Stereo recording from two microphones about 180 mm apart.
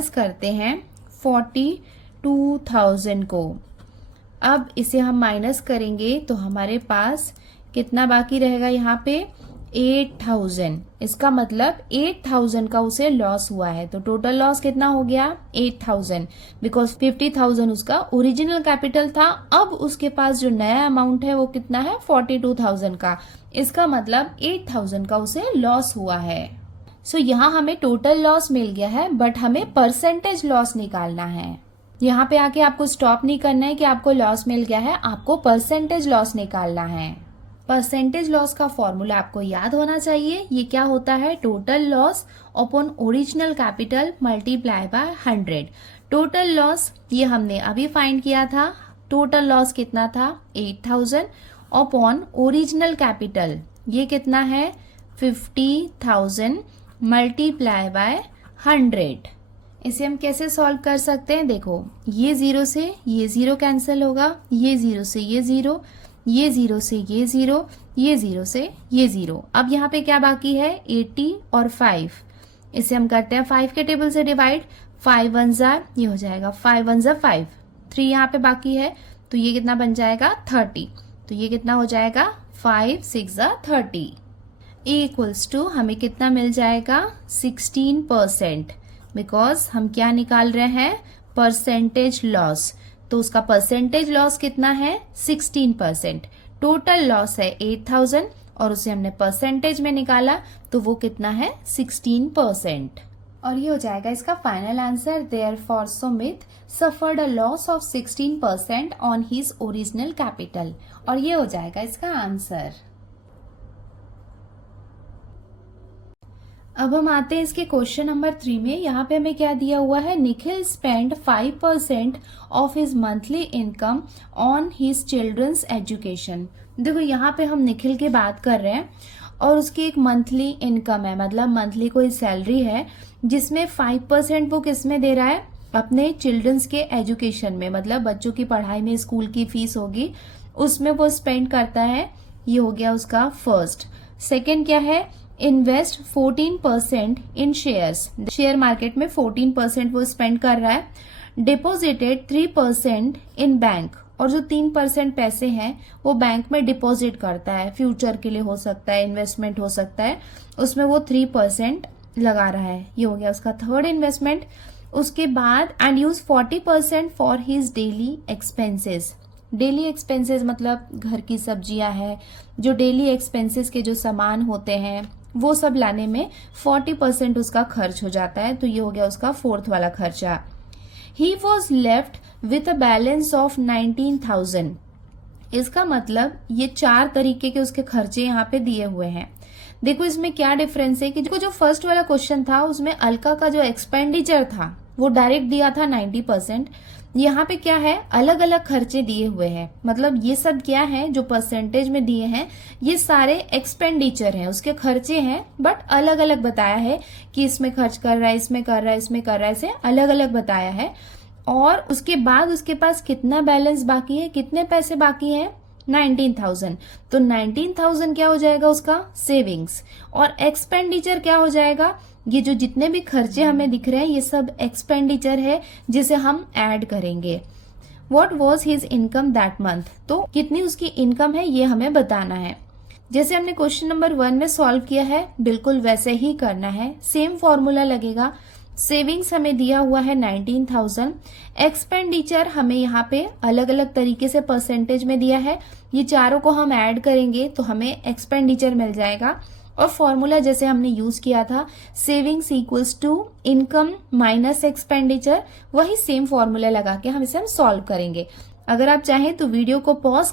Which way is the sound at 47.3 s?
50° right (ahead or behind).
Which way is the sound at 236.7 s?
40° right (ahead or behind).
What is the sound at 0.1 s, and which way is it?
A woman's voice, 45° right (ahead or behind).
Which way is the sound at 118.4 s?
35° right (ahead or behind).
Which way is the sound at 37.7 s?
45° right (ahead or behind).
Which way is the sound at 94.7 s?
40° right (ahead or behind).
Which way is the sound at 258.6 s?
40° right (ahead or behind).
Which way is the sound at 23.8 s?
35° right (ahead or behind).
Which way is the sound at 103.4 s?
20° right (ahead or behind).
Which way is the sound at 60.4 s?
55° right (ahead or behind).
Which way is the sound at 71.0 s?
50° right (ahead or behind).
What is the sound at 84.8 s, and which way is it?
A woman's voice, 50° right (ahead or behind).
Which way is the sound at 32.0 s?
30° right (ahead or behind).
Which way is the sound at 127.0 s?
45° right (ahead or behind).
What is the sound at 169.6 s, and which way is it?
A woman's voice, 25° right (ahead or behind).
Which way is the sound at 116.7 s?
45° right (ahead or behind).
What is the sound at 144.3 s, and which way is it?
A woman's voice, 30° right (ahead or behind).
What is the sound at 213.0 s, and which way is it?
A woman's voice, 40° right (ahead or behind).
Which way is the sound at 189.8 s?
40° right (ahead or behind).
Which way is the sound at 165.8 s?
40° right (ahead or behind).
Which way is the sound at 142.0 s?
45° right (ahead or behind).